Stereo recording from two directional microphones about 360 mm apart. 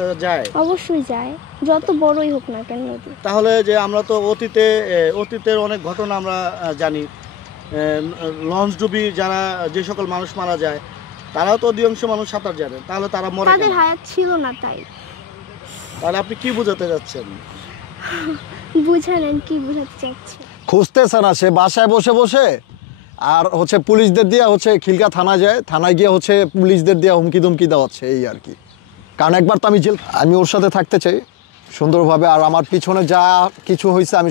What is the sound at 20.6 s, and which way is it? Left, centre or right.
Speech, left.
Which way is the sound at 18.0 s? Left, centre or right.
Right.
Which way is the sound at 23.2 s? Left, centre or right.
Left.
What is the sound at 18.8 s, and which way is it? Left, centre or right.
Speech, right.